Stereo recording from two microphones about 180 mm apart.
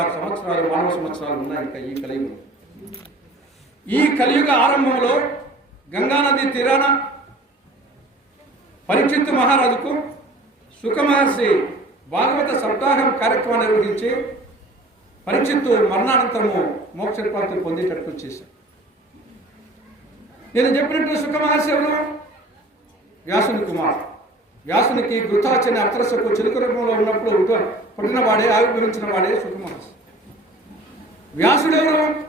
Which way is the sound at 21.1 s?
15° left (ahead or behind).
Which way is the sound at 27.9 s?
15° left (ahead or behind).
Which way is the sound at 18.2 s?
15° left (ahead or behind).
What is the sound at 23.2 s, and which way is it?
A man's voice, 15° left (ahead or behind).